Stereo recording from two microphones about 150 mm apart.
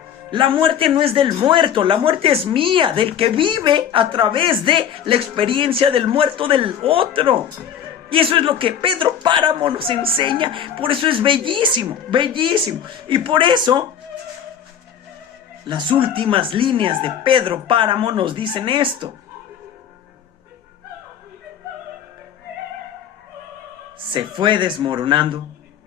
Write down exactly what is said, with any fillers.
La muerte no es del muerto, la muerte es mía, del que vive a través de la experiencia del muerto del otro. Y eso es lo que Pedro Páramo nos enseña. Por eso es bellísimo, bellísimo. Y por eso las últimas líneas de Pedro Páramo nos dicen esto. Se fue desmoronando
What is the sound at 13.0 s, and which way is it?
Speech, 35° right (ahead or behind).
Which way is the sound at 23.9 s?
30° right (ahead or behind).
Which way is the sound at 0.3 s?
35° right (ahead or behind).